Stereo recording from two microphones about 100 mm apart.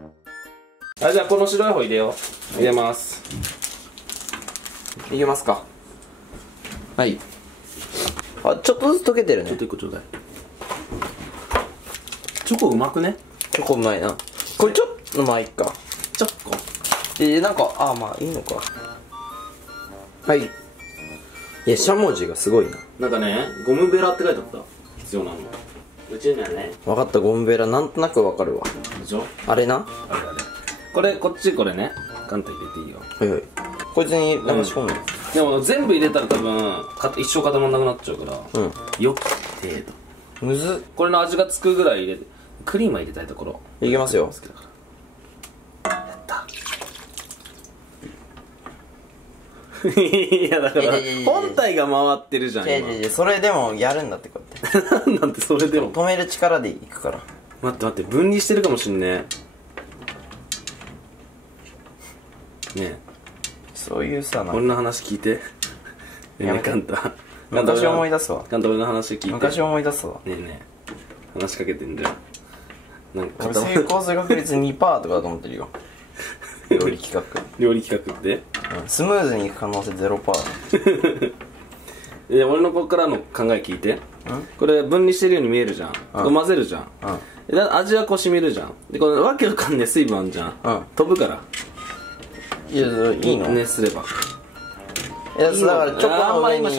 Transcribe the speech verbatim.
あ、じゃあこの白い方入れよう。入れます。いけますか。はい。あ、ちょっとずつ溶けてるね。ちょっといっこちょうだい。チョコうまくね。チョコうまいな。これちょっとまあいっか。ちょっとえー、なんか、あ、まあいいのか。はい。いや、しゃもじがすごいな。なんかね、ゴムベラって書いてあった。必要なの。うちにはね。分かった、ゴムベラなんとなく分かるわ。でしょ？あれな。あれあれ。これ、こっちこれね。ガンと入れていいよ。はいはい。こいつに流し込むの、うん、でも全部入れたら多分一生固まんなくなっちゃうから。うん。よく程度。むずっ。これの味がつくぐらい入れて。クリームは入れたいところ。いきますよ。好きだから。やった。いやだから本体が回ってるじゃん。今それでもやるんだってこうやってなんてそれでも止める力でいくから。待って待って、分離してるかもしんねえねえ。そういうさ、俺の話聞いて。ねえねえカンタ、昔思い出すわ。カンタ俺の話聞いて。昔思い出すわ。ねえねえ話しかけてんじゃん。なんか俺成功する確率 にパーセント とかだと思ってるよ。料理企画料理企画って、うん、スムーズにいく可能性 ゼロパーセント いや俺のここからの考え聞いて。これ分離してるように見えるじゃん。これ混ぜるじゃん。で味はこう染みるじゃん。でこれわけわかんねえ水分あんじゃん。飛ぶから。いやいいの熱すれば。いやだからチョコの上に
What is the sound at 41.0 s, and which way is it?
Speech, 40° right (ahead or behind).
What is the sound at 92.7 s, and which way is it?
Speech, 50° left (ahead or behind).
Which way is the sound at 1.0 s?
40° right (ahead or behind).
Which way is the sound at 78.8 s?
45° left (ahead or behind).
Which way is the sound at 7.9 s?
35° left (ahead or behind).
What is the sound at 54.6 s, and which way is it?
Speech, 40° right (ahead or behind).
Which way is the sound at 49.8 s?
40° right (ahead or behind).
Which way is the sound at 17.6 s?
45° left (ahead or behind).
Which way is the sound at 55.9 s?
45° left (ahead or behind).